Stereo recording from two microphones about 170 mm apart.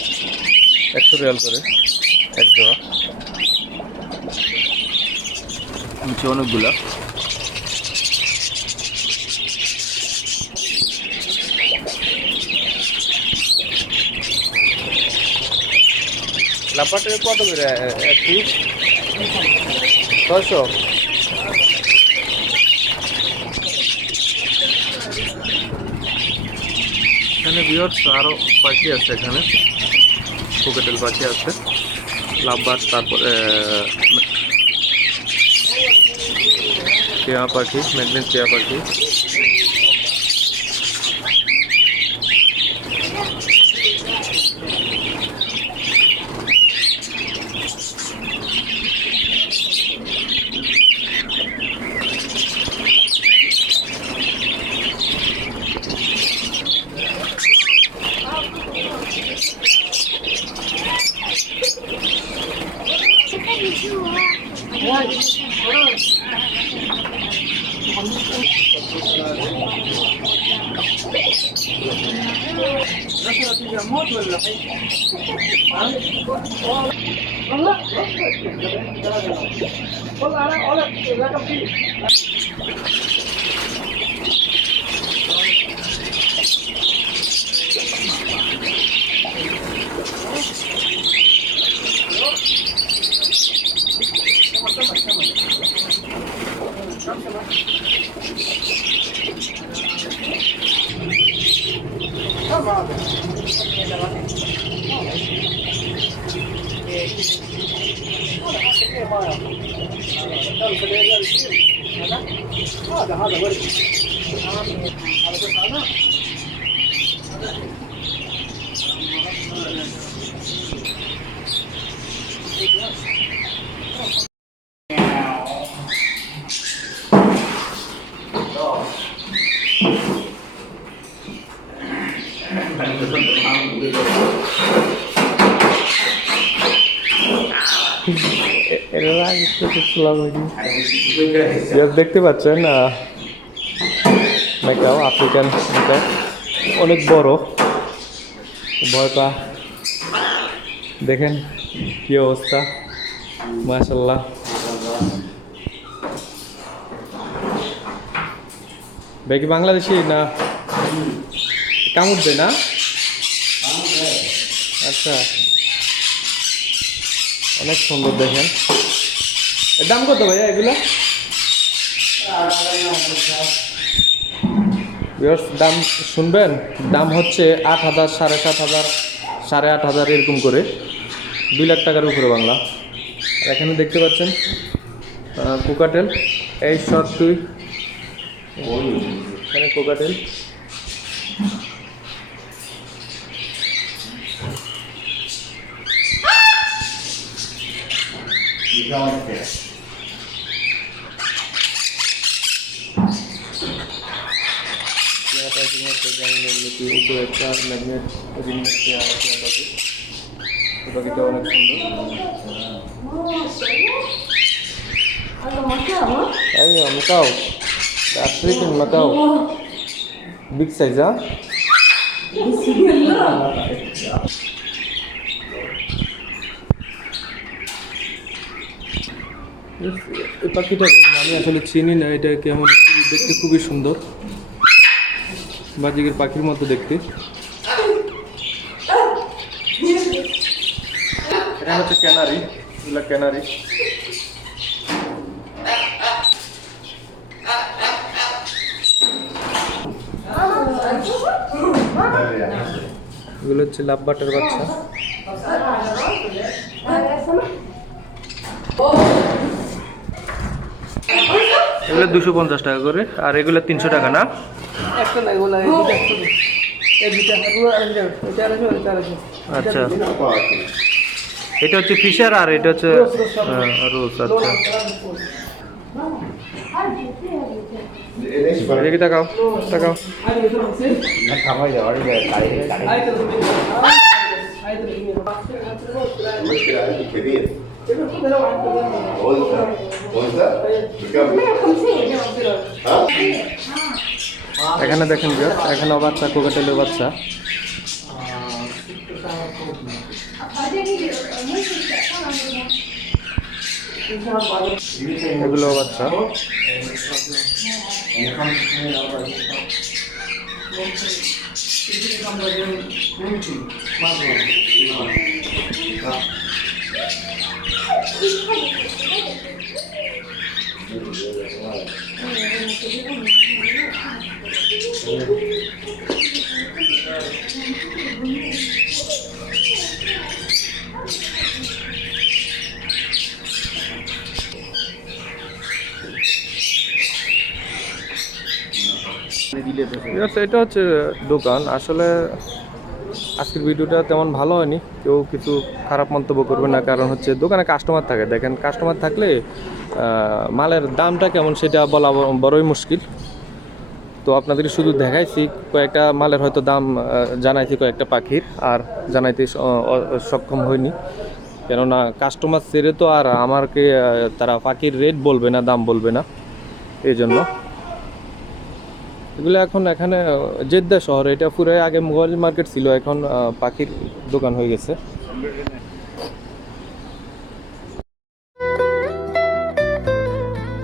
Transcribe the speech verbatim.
একশো রিয়াল করে এক জোড়া। নিচে অনেকগুলা। লাপাটের কত করে এক পিস? ছয়শো। এখানে ভিউয়ার্স আরো পাখি আছে, এখানে কোকাটেল পাখি আছে, লাভবার্ড, তারপরে টিয়া পাখি, ম্যাগনেট টিয়া পাখি। هذا هذا ورد هذا بس هذا দেখতে পাচ্ছেন ম্যাকাও আফ্রিকান ম্যাকাও অনেক বড়, ভয়টা দেখেন কি অবস্থা, মাশাআল্লাহ। ভাই কি বাংলাদেশি না? কামড় দেয় না? আচ্ছা, অনেক সুন্দর দেখেন। এর দাম কত ভাইয়া এগুলো? দাম শুনবেন, দাম হচ্ছে আট হাজার, সাড়ে সাত হাজার, সাড়ে আট হাজার এরকম করে, দুই লাখ টাকার উপরে বাংলা। আর এখানে দেখতে পাচ্ছেন কোকাটেল, এই শর্ট তুই এখানে কোকাটেল You don't fit. त्यापासून त्याच्याने लागलं की उपयोगाचा मॅग्नेट रिंगचे आहे त्यापासून बघितलं अनेक सुंदर अयो Macau African Macau big size हा এই পাখিটা আমি আসলে চিনি না, এটা কেমন দেখতে খুবই সুন্দর, বাজিকের পাখির মতো দেখতে। এটা হচ্ছে ক্যানারি, এগুলো ক্যানারি। এগুলো হচ্ছে লাভবাটের বাচ্চা। এগুলো দুশো পঞ্চাশ টাকা করে, আর এগুলো তিনশো টাকা না? আচ্ছা, এটা হচ্ছে ফিশার আর এটা হচ্ছে রোজ। আচ্ছা, এদিকে তাকাও তাকাও। এখানে দেখেন যে এখানে বাচ্চা, কোকাটেলের বাচ্চা। এগুলো বাচ্চা। এটা হচ্ছে দোকান। আসলে আজকের ভিডিওটা তেমন ভালো হয়নি, কেউ কিছু খারাপ মন্তব্য করবে না, কারণ হচ্ছে দোকানে কাস্টমার থাকে। দেখেন, কাস্টমার থাকলে মালের দামটা কেমন সেটা বলা বড়ই মুশকিল। তো আপনাদের শুধু দেখাইছি কয়েকটা মালের, হয়তো দাম জানাইছি কয়েকটা পাখির, আর জানাইতে সক্ষম হয়নি, কেননা কাস্টমার ছেড়ে তো আর আমাকে তারা পাখির রেট বলবে না, দাম বলবে না, এই জন্য। এগুলো এখন এখানে জেদ্দা শহরে, এটা পুরো আগে মোবাইল মার্কেট ছিল, এখন পাখির দোকান হয়ে গেছে।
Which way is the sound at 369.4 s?
30° left (ahead or behind).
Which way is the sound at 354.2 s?
20° left (ahead or behind).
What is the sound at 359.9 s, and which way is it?
Speech, 10° left (ahead or behind).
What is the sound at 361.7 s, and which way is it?
Speech, 35° left (ahead or behind).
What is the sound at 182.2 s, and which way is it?
Speech, 40° left (ahead or behind).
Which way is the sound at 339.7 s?
Centre (ahead or behind).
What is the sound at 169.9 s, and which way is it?
Speech, 50° left (ahead or behind).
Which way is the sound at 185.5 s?
20° left (ahead or behind).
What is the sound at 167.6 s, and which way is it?
Speech, 35° left (ahead or behind).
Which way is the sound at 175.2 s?
40° left (ahead or behind).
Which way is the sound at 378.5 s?
Centre (ahead or behind).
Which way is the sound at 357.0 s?
20° left (ahead or behind).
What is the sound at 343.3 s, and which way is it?
A man's voice, 20° left (ahead or behind).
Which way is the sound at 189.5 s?
25° left (ahead or behind).